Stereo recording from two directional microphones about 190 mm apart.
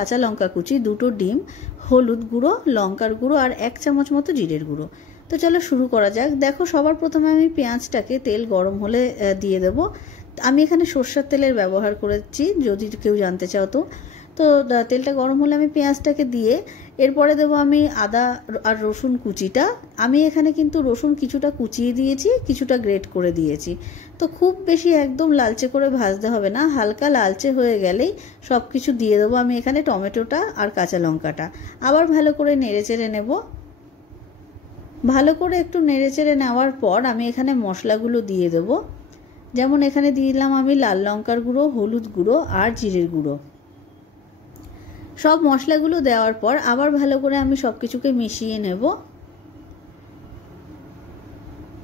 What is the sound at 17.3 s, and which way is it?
A woman's voice, 40° left (ahead or behind).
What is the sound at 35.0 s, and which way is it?
A woman's voice, 40° left (ahead or behind).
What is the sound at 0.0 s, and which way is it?
A woman's voice, 40° left (ahead or behind).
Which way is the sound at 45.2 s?
45° left (ahead or behind).